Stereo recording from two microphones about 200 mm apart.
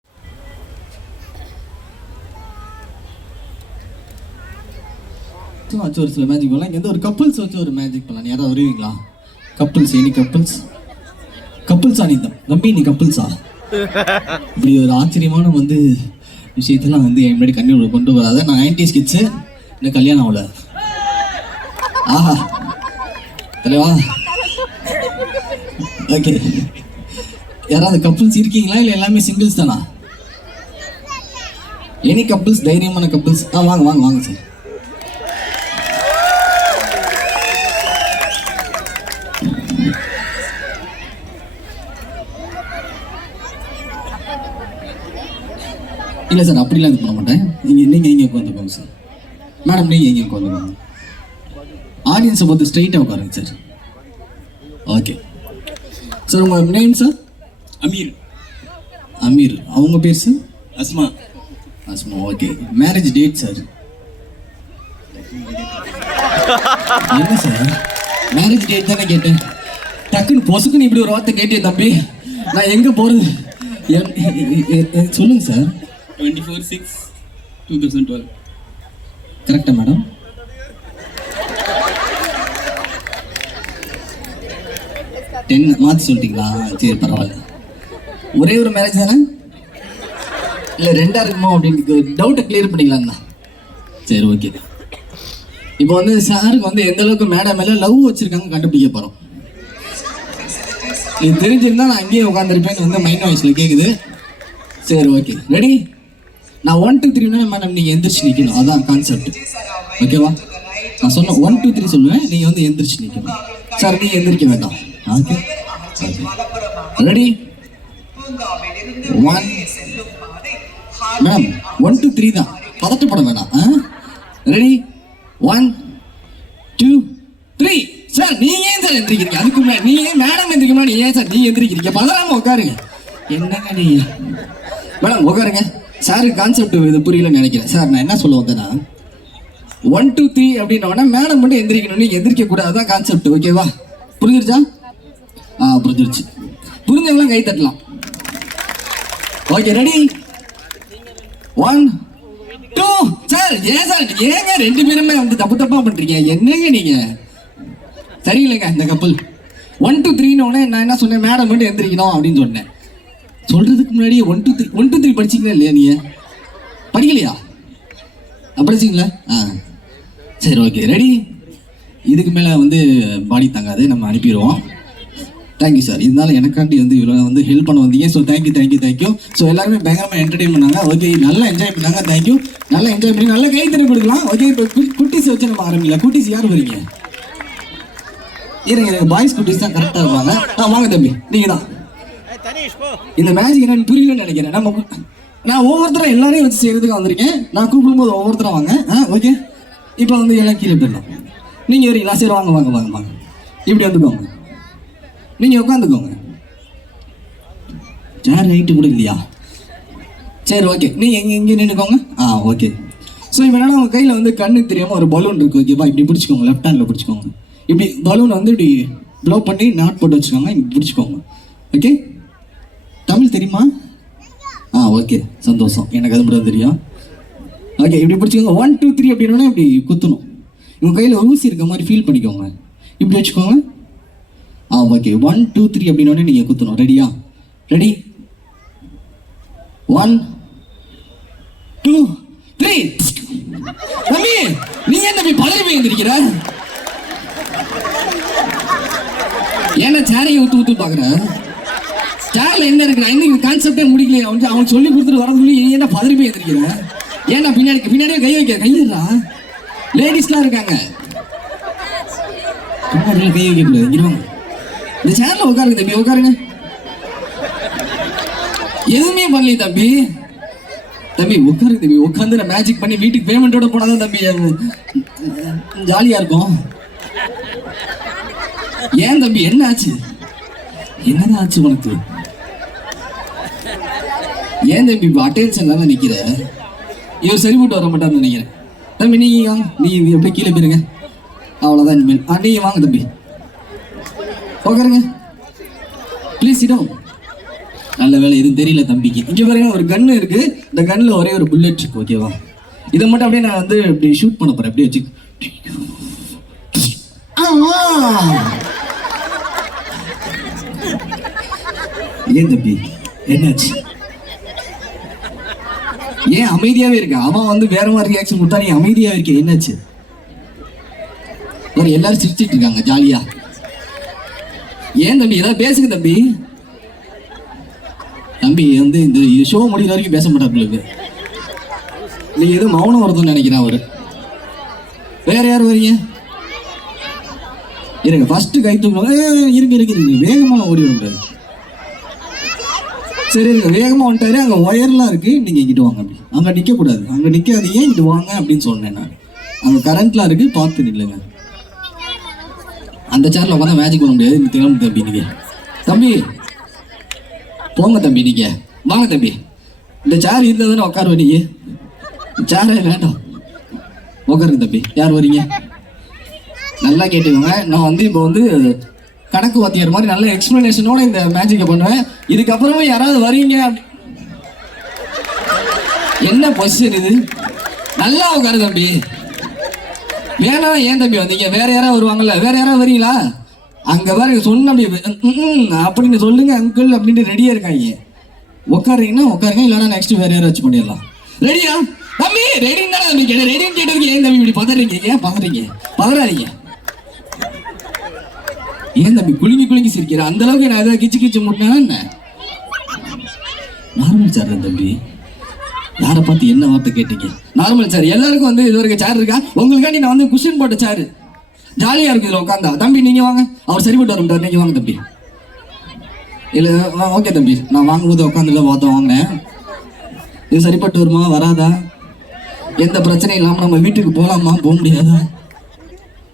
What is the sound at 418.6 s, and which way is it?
Speech, 30° left (ahead or behind).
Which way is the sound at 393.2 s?
30° right (ahead or behind).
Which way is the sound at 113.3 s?
10° left (ahead or behind).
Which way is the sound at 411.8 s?
30° left (ahead or behind).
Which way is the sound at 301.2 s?
30° right (ahead or behind).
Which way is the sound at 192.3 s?
60° right (ahead or behind).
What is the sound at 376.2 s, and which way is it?
Speech, 30° left (ahead or behind).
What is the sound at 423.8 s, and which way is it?
A man's voice, 30° right (ahead or behind).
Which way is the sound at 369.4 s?
30° right (ahead or behind).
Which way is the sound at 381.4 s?
25° left (ahead or behind).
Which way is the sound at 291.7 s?
30° right (ahead or behind).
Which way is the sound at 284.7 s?
30° right (ahead or behind).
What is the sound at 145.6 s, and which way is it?
A man's voice, 30° left (ahead or behind).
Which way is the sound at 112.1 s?
30° left (ahead or behind).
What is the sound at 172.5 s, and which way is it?
A man's voice, 30° right (ahead or behind).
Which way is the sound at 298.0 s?
30° right (ahead or behind).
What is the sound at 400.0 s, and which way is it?
A man's voice, 30° left (ahead or behind).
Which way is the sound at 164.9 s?
30° right (ahead or behind).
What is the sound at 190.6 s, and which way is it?
Speech, 25° left (ahead or behind).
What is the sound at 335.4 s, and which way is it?
A man's voice, 30° right (ahead or behind).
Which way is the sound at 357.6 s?
25° left (ahead or behind).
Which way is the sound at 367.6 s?
25° left (ahead or behind).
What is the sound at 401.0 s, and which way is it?
Speech, 30° right (ahead or behind).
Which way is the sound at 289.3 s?
30° right (ahead or behind).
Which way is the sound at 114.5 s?
25° left (ahead or behind).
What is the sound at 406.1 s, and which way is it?
Speech, 30° left (ahead or behind).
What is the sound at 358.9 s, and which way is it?
A man's voice, 30° right (ahead or behind).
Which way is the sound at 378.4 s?
25° left (ahead or behind).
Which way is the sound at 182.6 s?
30° right (ahead or behind).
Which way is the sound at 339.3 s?
30° right (ahead or behind).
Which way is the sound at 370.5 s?
30° left (ahead or behind).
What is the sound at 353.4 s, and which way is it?
A man's voice, 25° left (ahead or behind).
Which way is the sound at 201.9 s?
30° right (ahead or behind).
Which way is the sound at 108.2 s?
30° left (ahead or behind).